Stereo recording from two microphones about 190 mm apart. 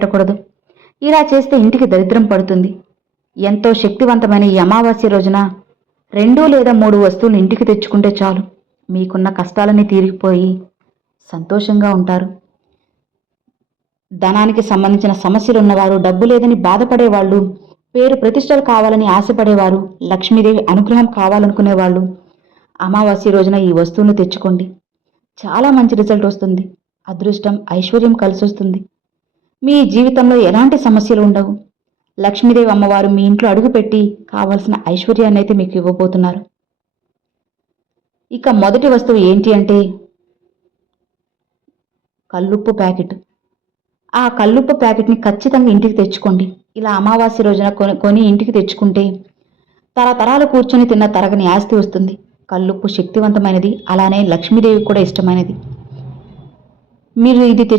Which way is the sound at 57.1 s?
35° right (ahead or behind).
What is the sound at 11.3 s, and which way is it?
A woman's voice, 25° right (ahead or behind).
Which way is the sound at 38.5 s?
35° right (ahead or behind).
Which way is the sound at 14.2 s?
40° right (ahead or behind).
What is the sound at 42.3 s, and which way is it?
A woman's voice, 35° right (ahead or behind).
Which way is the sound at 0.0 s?
15° right (ahead or behind).